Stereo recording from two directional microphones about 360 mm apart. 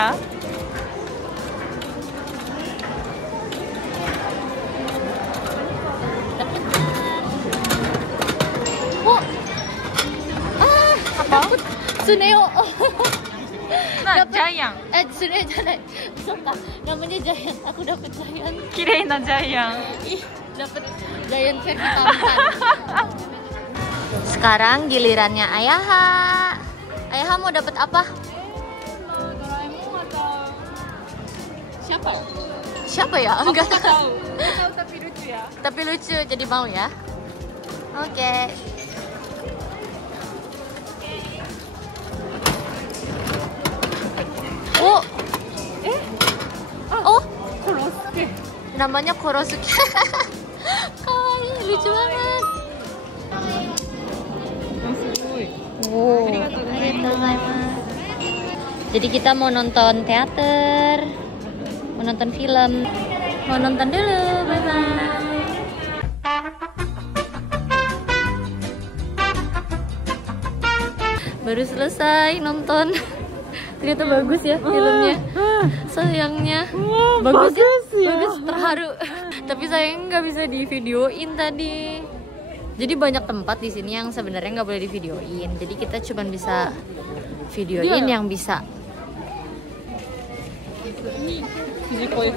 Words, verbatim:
Suneo. Nah, Giant. Eh, Suneo jangan. Suka. Namanya Giant. Aku dapat Giant. Kirei na Giant. Ih, dapat Giant versi tampan. Sekarang gilirannya Ayaha. Ayaha mau dapat apa? Siapa? Siapa ya? Enggak tahu. Tahu tapi lucu ya. Tapi lucu, jadi mau ya. Oke. Okay. Oh, eh, oh, Korosuke. Namanya Korosuke. Kawaii, lucu banget. Oh, jadi kita mau nonton teater, mau nonton film, mau nonton dulu. Bye bye. Baru selesai nonton. Ternyata bagus ya filmnya. Sayangnya bagus, bagus ya, bagus, terharu. Tapi sayang nggak bisa di videoin tadi. Jadi banyak tempat di sini yang sebenarnya nggak boleh di videoin. Jadi kita cuma bisa videoin yang bisa.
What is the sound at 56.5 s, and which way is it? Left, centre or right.
A woman's voice, centre.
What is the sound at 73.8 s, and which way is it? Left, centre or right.
Speech, centre.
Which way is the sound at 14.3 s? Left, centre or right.
Centre.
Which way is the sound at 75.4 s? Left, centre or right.
Centre.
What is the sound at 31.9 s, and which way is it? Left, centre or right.
Music, centre.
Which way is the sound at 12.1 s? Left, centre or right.
Left.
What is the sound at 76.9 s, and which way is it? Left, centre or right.
Speech, centre.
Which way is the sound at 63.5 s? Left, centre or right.
Centre.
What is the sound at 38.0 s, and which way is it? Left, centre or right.
A woman's voice, centre.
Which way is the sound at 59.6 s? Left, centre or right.
Centre.